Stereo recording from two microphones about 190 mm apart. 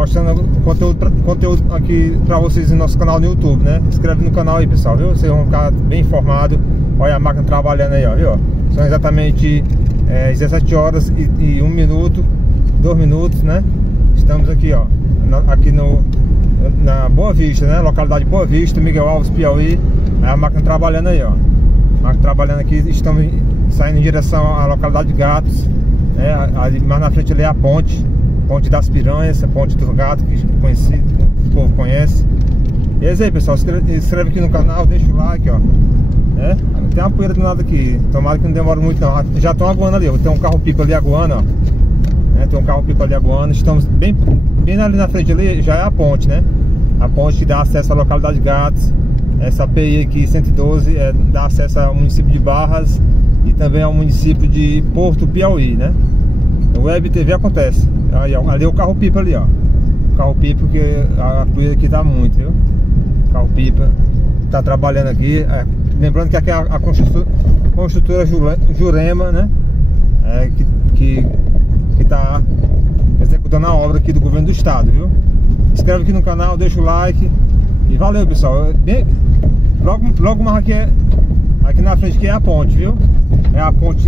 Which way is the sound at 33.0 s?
25° right (ahead or behind).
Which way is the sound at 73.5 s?
25° right (ahead or behind).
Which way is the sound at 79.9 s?
25° right (ahead or behind).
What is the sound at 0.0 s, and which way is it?
Speech, 25° right (ahead or behind).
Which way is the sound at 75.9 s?
25° right (ahead or behind).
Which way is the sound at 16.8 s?
25° right (ahead or behind).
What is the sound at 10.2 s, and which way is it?
Speech, 25° right (ahead or behind).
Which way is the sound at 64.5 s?
20° right (ahead or behind).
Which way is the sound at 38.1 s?
20° right (ahead or behind).